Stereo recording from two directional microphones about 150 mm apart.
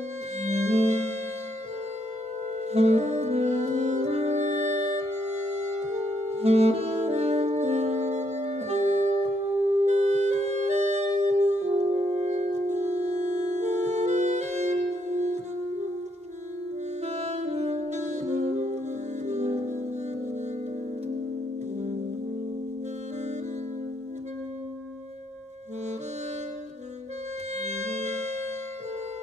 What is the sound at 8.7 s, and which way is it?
Music, 50° right (ahead or behind).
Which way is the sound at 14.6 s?
50° right (ahead or behind).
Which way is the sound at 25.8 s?
50° right (ahead or behind).